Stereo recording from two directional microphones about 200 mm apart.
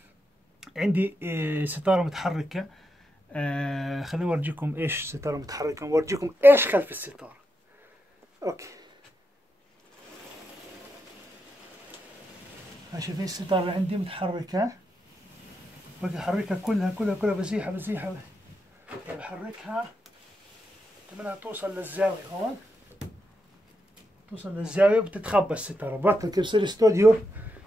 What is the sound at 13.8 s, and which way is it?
Speech, 25° right (ahead or behind).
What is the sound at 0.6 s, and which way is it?
Speech, centre (ahead or behind).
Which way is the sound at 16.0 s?
5° right (ahead or behind).